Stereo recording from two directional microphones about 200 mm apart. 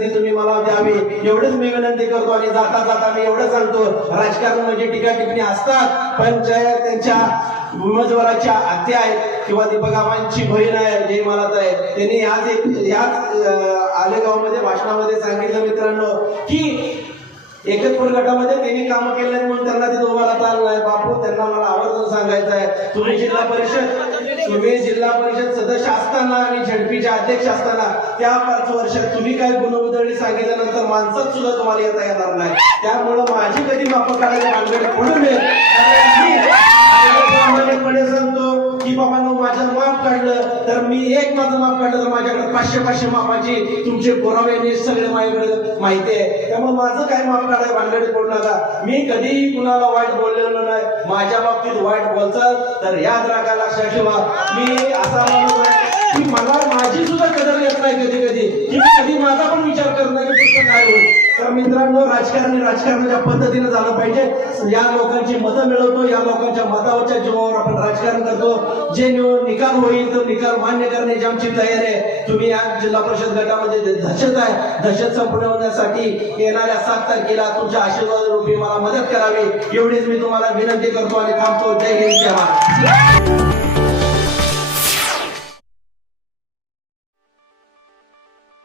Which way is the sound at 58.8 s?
25° right (ahead or behind).